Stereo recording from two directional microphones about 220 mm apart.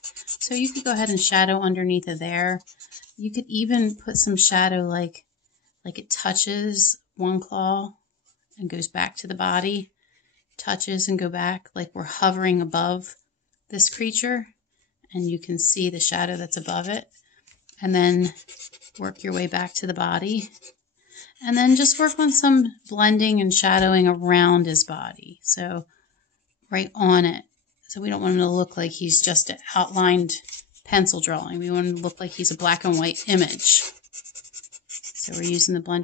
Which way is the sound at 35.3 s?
40° left (ahead or behind).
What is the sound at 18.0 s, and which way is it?
A woman's voice, 40° left (ahead or behind).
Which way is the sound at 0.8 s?
40° left (ahead or behind).